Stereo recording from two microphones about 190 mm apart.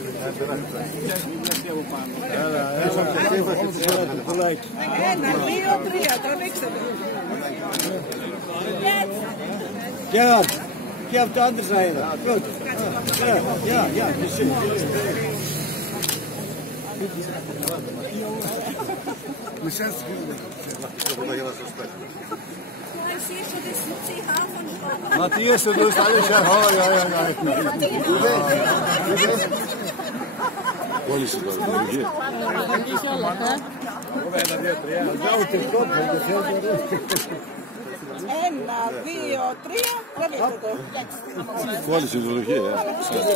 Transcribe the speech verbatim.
Ja, ja, op de andere zijde. Goed. Ja, ja, ja, precies. Maar zes Matthias, du wirst alles erhauen. Ja, ja, ja. Wo ist das? Ένα, δύο, τρία, τραβήστε το. Κόλλησε το δοχείο, ε.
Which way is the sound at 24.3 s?
50° left (ahead or behind).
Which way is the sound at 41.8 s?
35° right (ahead or behind).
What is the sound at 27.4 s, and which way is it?
Speech, 45° left (ahead or behind).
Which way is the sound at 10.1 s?
35° left (ahead or behind).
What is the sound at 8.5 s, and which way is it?
Speech, 40° left (ahead or behind).